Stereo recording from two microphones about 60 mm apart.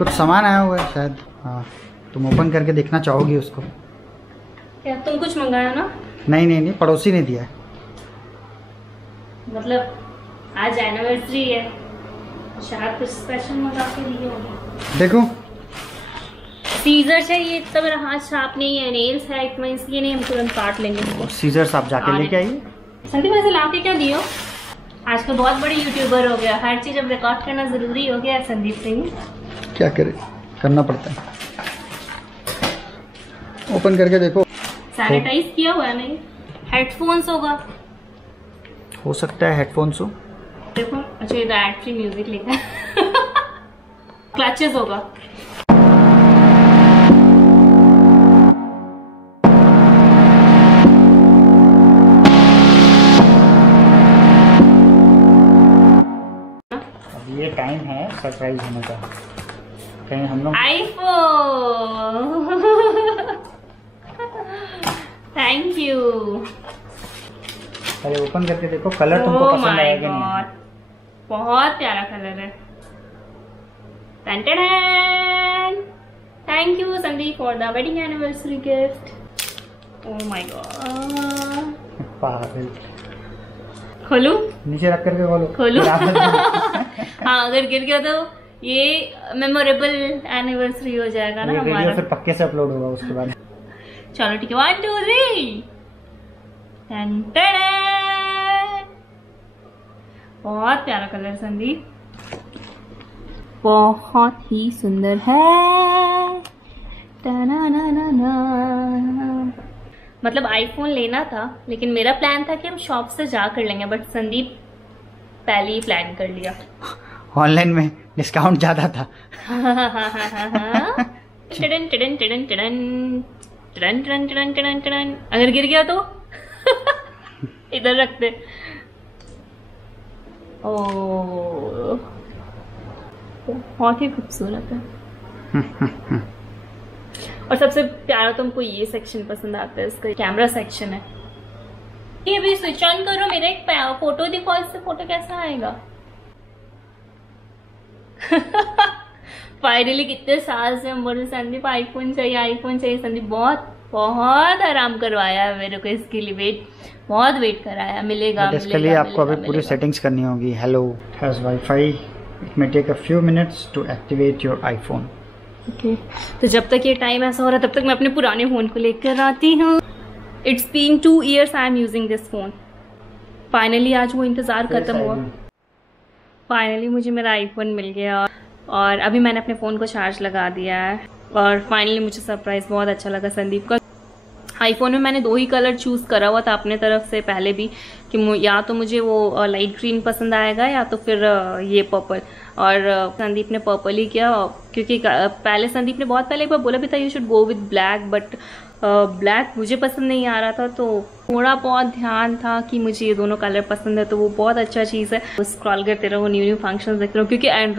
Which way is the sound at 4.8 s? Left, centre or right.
Centre.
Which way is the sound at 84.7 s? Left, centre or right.
Right.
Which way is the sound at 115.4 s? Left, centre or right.
Centre.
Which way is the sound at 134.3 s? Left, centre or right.
Right.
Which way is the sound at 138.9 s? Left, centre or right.
Right.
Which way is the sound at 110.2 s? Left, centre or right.
Centre.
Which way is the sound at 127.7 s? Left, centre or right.
Centre.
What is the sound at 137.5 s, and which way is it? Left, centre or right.
A woman's voice, right.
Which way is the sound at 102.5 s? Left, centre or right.
Left.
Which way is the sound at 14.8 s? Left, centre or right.
Centre.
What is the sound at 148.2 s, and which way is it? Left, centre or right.
A woman's voice, centre.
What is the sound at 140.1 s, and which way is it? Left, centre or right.
A woman's voice, right.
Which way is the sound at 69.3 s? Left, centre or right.
Centre.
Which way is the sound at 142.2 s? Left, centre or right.
Centre.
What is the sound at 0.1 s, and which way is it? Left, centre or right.
A woman's voice, centre.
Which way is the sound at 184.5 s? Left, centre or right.
Centre.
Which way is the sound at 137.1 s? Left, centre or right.
Right.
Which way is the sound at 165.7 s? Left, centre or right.
Left.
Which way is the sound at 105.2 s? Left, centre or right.
Right.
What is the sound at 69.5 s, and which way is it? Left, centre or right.
A woman's voice, right.